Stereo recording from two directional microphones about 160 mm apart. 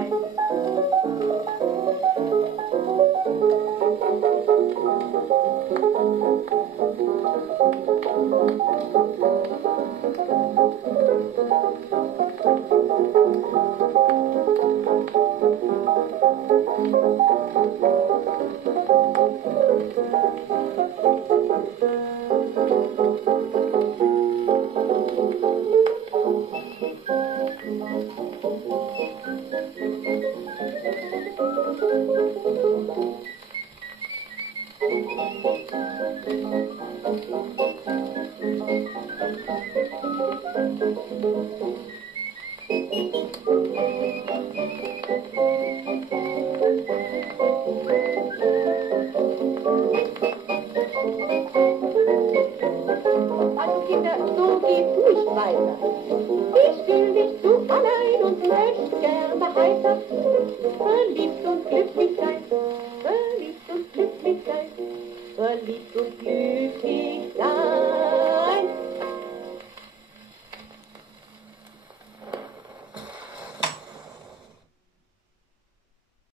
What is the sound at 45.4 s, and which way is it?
Music, 30° right (ahead or behind).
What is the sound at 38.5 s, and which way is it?
Music, 25° right (ahead or behind).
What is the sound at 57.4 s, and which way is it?
Music, 25° right (ahead or behind).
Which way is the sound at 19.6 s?
75° right (ahead or behind).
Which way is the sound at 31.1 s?
20° right (ahead or behind).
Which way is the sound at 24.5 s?
35° right (ahead or behind).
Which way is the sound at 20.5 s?
45° right (ahead or behind).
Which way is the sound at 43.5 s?
30° right (ahead or behind).